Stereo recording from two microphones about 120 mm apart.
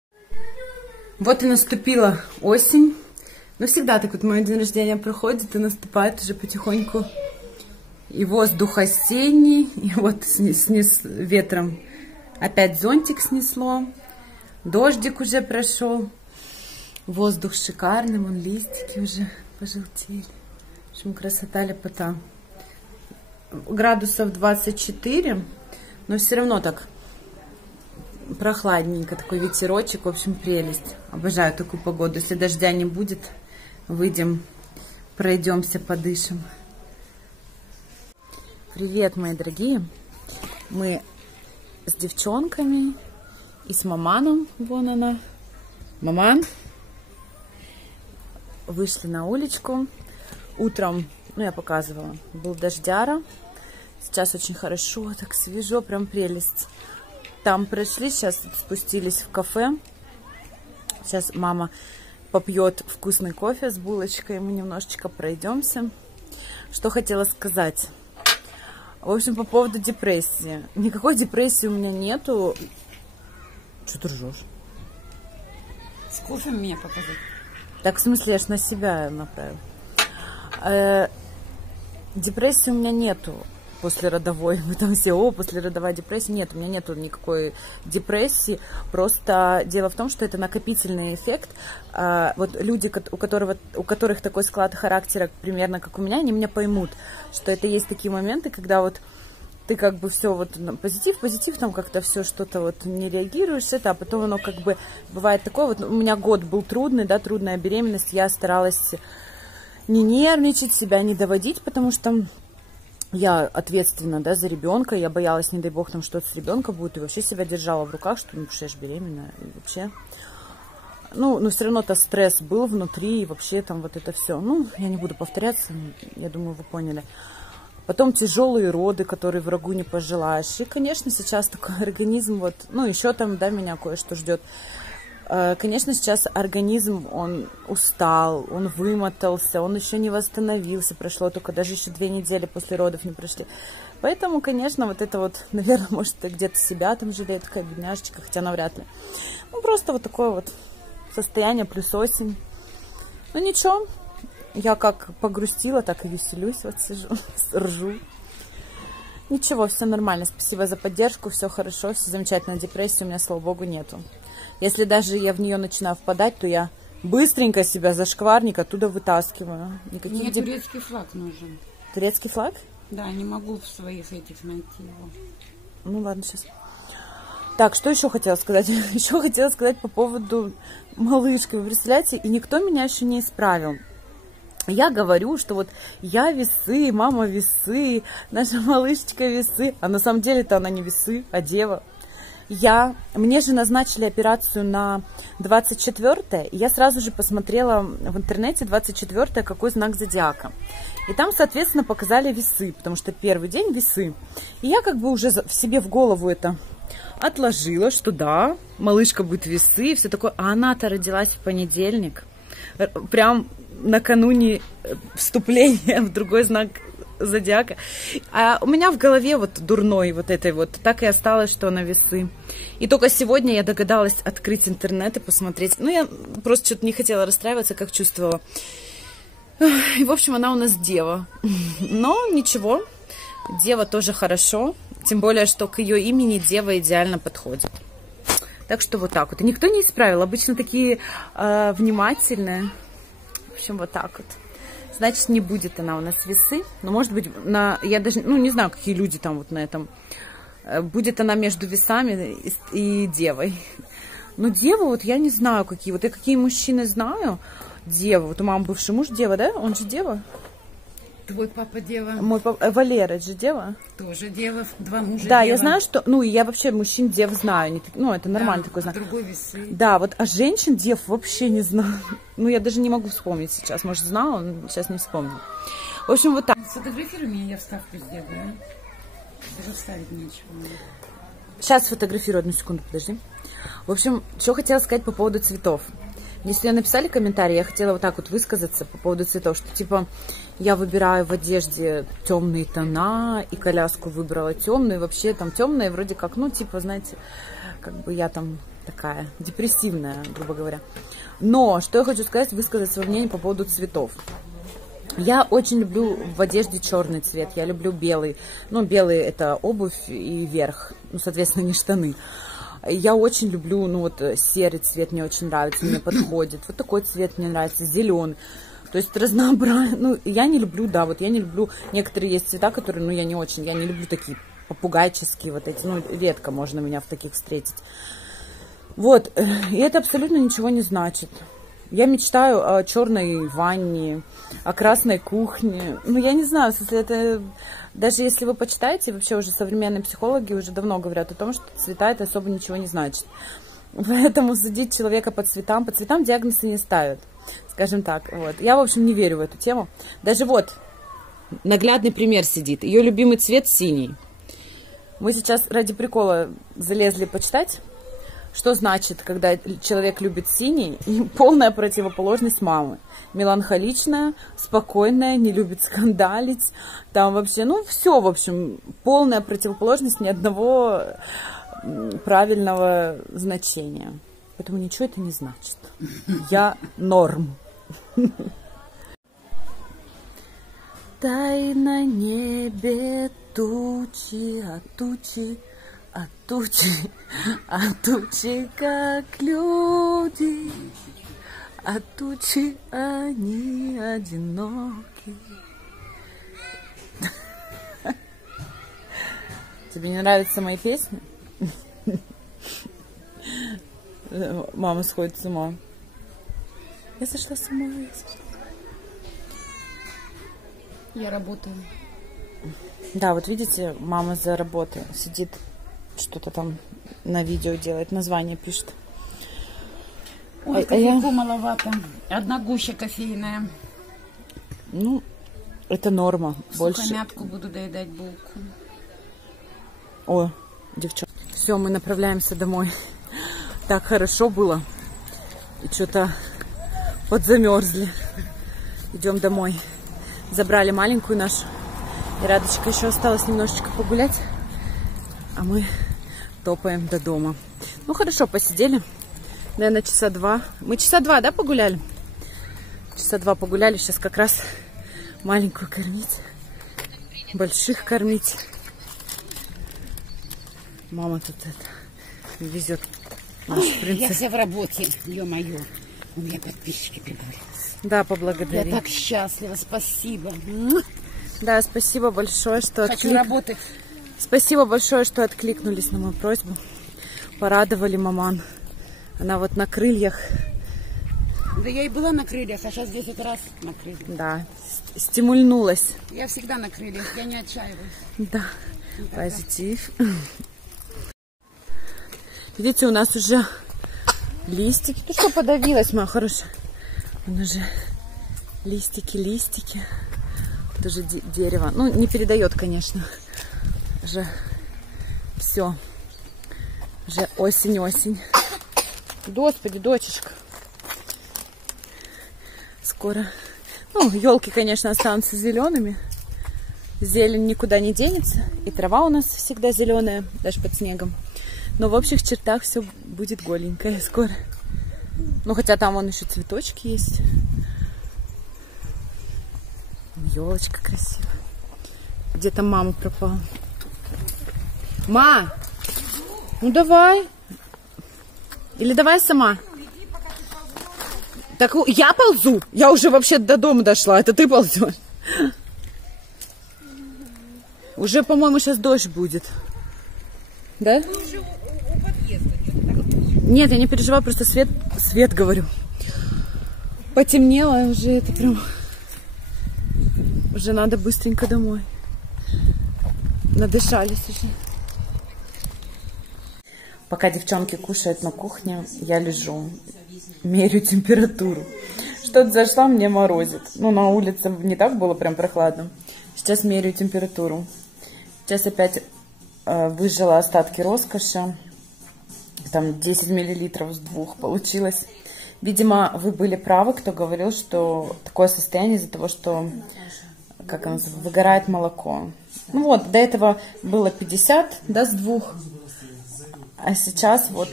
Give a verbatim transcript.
Вот и наступила осень. Но всегда так вот мой день рождения проходит и наступает уже потихоньку и воздух осенний. И вот снес, снес ветром опять зонтик снесло. Дождик уже прошел. Воздух шикарный, вон листики уже пожелтели. В общем, красота, лепота. Градусов двадцать четыре, но все равно так прохладненько, такой ветерочек, в общем, прелесть. Обожаю такую погоду. Если дождя не будет, выйдем, пройдемся, подышим. Привет, мои дорогие! Мы с девчонками и с маманом, вон она, маман, вышли на уличку. Утром, ну, я показывала, был дождяра. Сейчас очень хорошо, так свежо, прям прелесть. Там прошли, сейчас спустились в кафе. Сейчас мама попьет вкусный кофе с булочкой. Мы немножечко пройдемся. Что хотела сказать. В общем, по поводу депрессии. Никакой депрессии у меня нету. Что ты ржешь? С кофе мне показать. Так, в смысле, я ж на себя направила. Э, депрессии у меня нету. Послеродовой, мы там все, о, послеродовая депрессия. Нет, у меня нету никакой депрессии. Просто дело в том, что это накопительный эффект. А, вот люди, у, которого, у которых такой склад характера, примерно как у меня, они меня поймут, что это есть такие моменты, когда вот ты как бы все вот позитив, позитив, там как-то все что-то вот не реагируешь, это, а потом оно как бы бывает такое. Вот у меня год был трудный, да, трудная беременность. Я старалась не нервничать, себя не доводить, потому что я ответственна, да, за ребенка, я боялась, не дай бог, там что-то с ребенком будет, и вообще себя держала в руках, что, ну, потому что я же беременна, и вообще, ну, но все равно-то стресс был внутри, и вообще там вот это все, ну, я не буду повторяться, я думаю, вы поняли. Потом тяжелые роды, которые врагу не пожелаешь, и, конечно, сейчас такой организм, вот, ну, еще там, да, меня кое-что ждет. Конечно, сейчас организм, он устал, он вымотался, он еще не восстановился, прошло только даже еще две недели после родов не прошли. Поэтому, конечно, вот это вот, наверное, может, где-то себя там жалеет, такая бедняжечка, хотя навряд ли. Ну, просто вот такое вот состояние, плюс осень. Ну, ничего, я как погрустила, так и веселюсь, вот сижу, ржу. Ничего, все нормально, спасибо за поддержку, все хорошо, все замечательно, депрессии у меня, слава богу, нету. Если даже я в нее начинаю впадать, то я быстренько себя за шкварник оттуда вытаскиваю. Никаких Мне деп... турецкий флаг нужен. Турецкий флаг? Да, не могу в своих этих найти его. Ну ладно, сейчас. Так, что еще хотела сказать? Еще хотела сказать по поводу малышки. Вы представляете, и никто меня еще не исправил. Я говорю, что вот я весы, мама весы, наша малышечка весы. А на самом деле-то она не весы, а дева. Я, мне же назначили операцию на двадцать четвёртое, и я сразу же посмотрела в интернете двадцать четвёртое, какой знак зодиака. И там, соответственно, показали весы, потому что первый день весы. И я как бы уже в себе в голову это отложила, что да, малышка будет весы, и все такое. А она-то родилась в понедельник, прям накануне вступления в другой знак зодиака. А у меня в голове вот дурной вот этой вот так и осталось, что она весы. И только сегодня я догадалась открыть интернет и посмотреть. Ну, я просто что-то не хотела расстраиваться, как чувствовала. И, в общем, она у нас дева. Но ничего, дева тоже хорошо. Тем более, что к ее имени дева идеально подходит. Так что вот так вот. И никто не исправил. Обычно такие э, внимательные. В общем, вот так вот. Значит, не будет она у нас весы. Но, может быть, на, я даже, ну, не знаю, какие люди там вот на этом. Будет она между весами и, и девой. Но дева, вот я не знаю, какие. Вот я какие мужчины знаю. Дева. Вот у мамы бывший муж дева, да? Он же дева. Твой папа дева. Мой папа, Валера же дева. Тоже дева, два мужа Да, дева. Я знаю, что, ну, я вообще мужчин дев знаю. Не, ну, это нормально, да, такой знак. Другой весы. Да, вот, а женщин дев вообще не знаю. Ну, я даже не могу вспомнить сейчас. Может, знала, но сейчас не вспомню. В общем, вот так. Сфотографируй меня, я вставку сделаю. Даже вставить нечего. Сейчас сфотографирую, одну секунду, подожди. В общем, что хотела сказать по поводу цветов. Мне сегодня написали комментарий, я хотела вот так вот высказаться по поводу цветов, что типа я выбираю в одежде темные тона, и коляску выбрала темную, и вообще там темные вроде как, ну типа, знаете, как бы я там такая депрессивная, грубо говоря. Но что я хочу сказать, высказать свое мнение по поводу цветов. Я очень люблю в одежде черный цвет, я люблю белый. Ну, белый это обувь и верх, ну, соответственно, не штаны. Я очень люблю, ну, вот серый цвет мне очень нравится, мне подходит. Вот такой цвет мне нравится, зеленый. То есть разнообразие. Ну, я не люблю, да, вот я не люблю, некоторые есть цвета, которые, ну, я не очень, я не люблю такие попугайческие вот эти, ну, редко можно меня в таких встретить. Вот, и это абсолютно ничего не значит. Я мечтаю о черной ванне, о красной кухне. Ну, я не знаю, если это... Даже если вы почитаете, вообще уже современные психологи уже давно говорят о том, что цвета это особо ничего не значит. Поэтому судить человека по цветам, по цветам диагнозы не ставят, скажем так. Вот. Я, в общем, не верю в эту тему. Даже вот наглядный пример сидит. Ее любимый цвет синий. Мы сейчас ради прикола залезли почитать, что значит, когда человек любит синий, и полная противоположность мамы. Меланхоличная, спокойная, не любит скандалить. Там вообще, ну, все, в общем, полная противоположность, ни одного правильного значения. Поэтому ничего это не значит. Я норм. Тай на небе тучи, а тучи, а тучи, а тучи, как люди, а тучи, они одиноки. Тебе не нравятся мои песни? Мама сходит с ума. Я сошла с ума, я сошла. Я работаю. Да, вот видите, мама за работой сидит, что-то там на видео делает, название пишет. Ой, а, кофейку а я... маловато. Одна гуща кофейная. Ну, это норма. Больше. Сухомятку буду доедать, булку. О, девчонки. Все, мы направляемся домой. Так хорошо было. И что-то подзамерзли. Идем домой. Забрали маленькую нашу. И Радочка еще осталось немножечко погулять. А мы топаем до дома. Ну хорошо, посидели. Наверное, часа два. Мы часа два, да, погуляли? Часа два погуляли. Сейчас как раз маленькую кормить. Больших кормить. Мама тут это везет нашу принцессу. Я вся в работе, ё-моё. У меня подписчики прибавились. Да, поблагодари. Я так счастлива, спасибо. Да, спасибо большое, что Хочу отклик... работать. Спасибо большое, что откликнулись на мою просьбу. Порадовали маман. Она вот на крыльях. Да я и была на крыльях, а сейчас десять раз на крыльях. Да, стимульнулась. Я всегда на крыльях, я не отчаиваюсь. Да, никогда. Позитив. Видите, у нас уже листики. Ты что подавилась, моя хорошая? Он уже листики, листики. Это же дерево. Ну, не передает, конечно. Уже все. Уже осень-осень. Господи, дочечка. Скоро. Ну, елки, конечно, останутся зелеными. Зелень никуда не денется. И трава у нас всегда зеленая, даже под снегом. Но в общих чертах все будет голенькое скоро. Ну, хотя там вон еще цветочки есть. Елочка красивая. Где-то мама пропала. Ма! Ну давай. Или давай сама. Так я ползу. Я уже вообще до дома дошла. Это ты ползешь. Уже, по-моему, сейчас дождь будет. Да? Нет, я не переживаю, просто свет, свет говорю. Потемнело уже, это прям... Уже надо быстренько домой. Надышались уже. Пока девчонки кушают на кухне, я лежу, мерю температуру. Что-то зашла, мне морозит. Ну, на улице не так было прям прохладно. Сейчас меряю температуру. Сейчас опять э, выжила остатки роскоши. Там десять миллилитров с двух получилось. Видимо, вы были правы, кто говорил, что такое состояние из-за того, что как оно называется, выгорает молоко. Ну вот, до этого было пятьдесят, да, с двух. А сейчас вот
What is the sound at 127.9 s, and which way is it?
Speech, 20° right (ahead or behind).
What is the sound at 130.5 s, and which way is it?
A woman's voice, 45° right (ahead or behind).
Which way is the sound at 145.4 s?
35° right (ahead or behind).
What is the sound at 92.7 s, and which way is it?
A woman's voice, 20° right (ahead or behind).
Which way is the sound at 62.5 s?
20° right (ahead or behind).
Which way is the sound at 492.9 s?
25° right (ahead or behind).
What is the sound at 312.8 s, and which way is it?
Speech, 20° right (ahead or behind).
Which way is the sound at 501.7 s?
25° right (ahead or behind).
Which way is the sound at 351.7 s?
60° right (ahead or behind).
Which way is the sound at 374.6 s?
20° right (ahead or behind).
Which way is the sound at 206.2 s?
35° right (ahead or behind).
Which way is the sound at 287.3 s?
15° right (ahead or behind).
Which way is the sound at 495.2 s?
35° right (ahead or behind).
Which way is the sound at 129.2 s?
35° right (ahead or behind).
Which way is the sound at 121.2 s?
30° right (ahead or behind).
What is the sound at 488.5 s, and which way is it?
Speech, 15° right (ahead or behind).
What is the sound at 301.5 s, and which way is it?
Speech, 15° right (ahead or behind).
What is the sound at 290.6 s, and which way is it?
A woman's voice, 15° right (ahead or behind).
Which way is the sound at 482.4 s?
80° right.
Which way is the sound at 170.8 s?
50° left (ahead or behind).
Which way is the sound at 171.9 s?
20° right (ahead or behind).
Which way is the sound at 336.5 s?
40° right (ahead or behind).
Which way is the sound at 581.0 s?
45° right (ahead or behind).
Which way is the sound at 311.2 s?
15° right (ahead or behind).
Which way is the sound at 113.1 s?
25° right (ahead or behind).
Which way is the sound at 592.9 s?
40° right (ahead or behind).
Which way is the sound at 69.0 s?
30° right (ahead or behind).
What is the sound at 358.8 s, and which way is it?
A woman's voice, 15° right (ahead or behind).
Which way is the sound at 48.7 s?
20° right (ahead or behind).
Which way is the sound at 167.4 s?
20° right (ahead or behind).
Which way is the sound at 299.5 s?
20° right (ahead or behind).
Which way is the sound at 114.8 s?
20° right (ahead or behind).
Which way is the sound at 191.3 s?
20° right (ahead or behind).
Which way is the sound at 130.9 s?
25° right (ahead or behind).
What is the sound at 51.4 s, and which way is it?
Speech, 30° right (ahead or behind).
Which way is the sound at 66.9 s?
30° right (ahead or behind).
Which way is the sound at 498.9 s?
50° right (ahead or behind).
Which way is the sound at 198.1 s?
15° right (ahead or behind).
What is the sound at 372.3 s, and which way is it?
Speech, 20° right (ahead or behind).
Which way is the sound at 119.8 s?
30° right (ahead or behind).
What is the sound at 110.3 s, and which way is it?
Speech, 20° right (ahead or behind).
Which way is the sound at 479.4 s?
20° right (ahead or behind).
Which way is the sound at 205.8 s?
15° right (ahead or behind).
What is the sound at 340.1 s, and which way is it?
A woman's voice, 10° right (ahead or behind).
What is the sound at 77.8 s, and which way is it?
A woman's voice, 20° right (ahead or behind).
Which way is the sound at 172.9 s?
60° left (ahead or behind).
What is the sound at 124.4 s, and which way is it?
Speech, 30° right (ahead or behind).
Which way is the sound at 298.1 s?
20° right (ahead or behind).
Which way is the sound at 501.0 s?
45° right (ahead or behind).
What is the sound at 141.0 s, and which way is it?
Speech, 15° right (ahead or behind).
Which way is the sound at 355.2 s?
20° right (ahead or behind).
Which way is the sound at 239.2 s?
15° right (ahead or behind).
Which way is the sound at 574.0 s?
25° right (ahead or behind).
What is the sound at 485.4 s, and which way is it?
Speech, 40° right (ahead or behind).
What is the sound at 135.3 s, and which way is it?
Speech, 35° right (ahead or behind).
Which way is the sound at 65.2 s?
30° right (ahead or behind).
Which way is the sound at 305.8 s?
30° right (ahead or behind).